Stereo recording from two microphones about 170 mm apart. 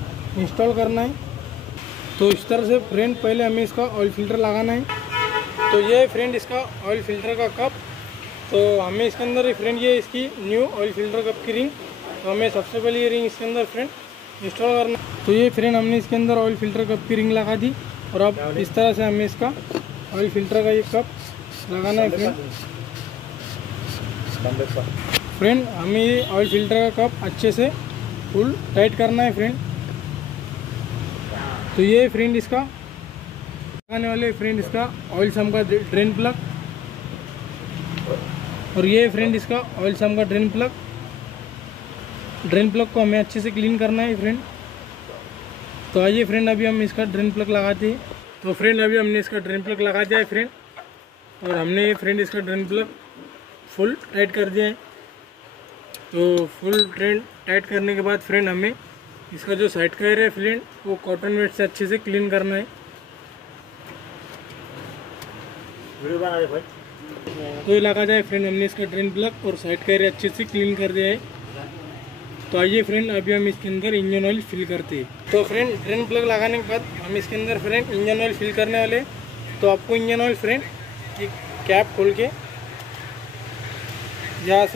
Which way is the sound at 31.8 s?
Centre (ahead or behind).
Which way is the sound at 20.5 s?
5° right (ahead or behind).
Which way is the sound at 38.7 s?
5° left (ahead or behind).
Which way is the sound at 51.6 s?
20° right (ahead or behind).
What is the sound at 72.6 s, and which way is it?
Speech, 30° left (ahead or behind).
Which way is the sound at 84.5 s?
Centre (ahead or behind).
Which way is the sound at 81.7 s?
Centre (ahead or behind).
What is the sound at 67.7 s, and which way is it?
Speech, 30° left (ahead or behind).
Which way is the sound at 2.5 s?
Centre (ahead or behind).